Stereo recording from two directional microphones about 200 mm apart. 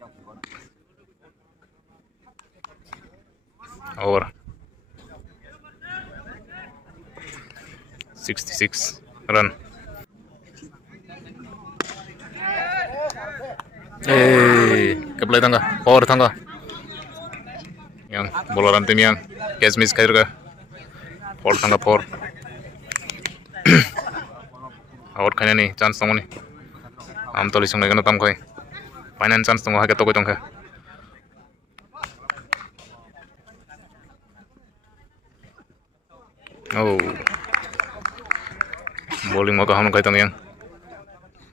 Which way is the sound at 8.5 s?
Centre (ahead or behind).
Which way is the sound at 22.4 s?
55° right (ahead or behind).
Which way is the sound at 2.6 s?
65° right (ahead or behind).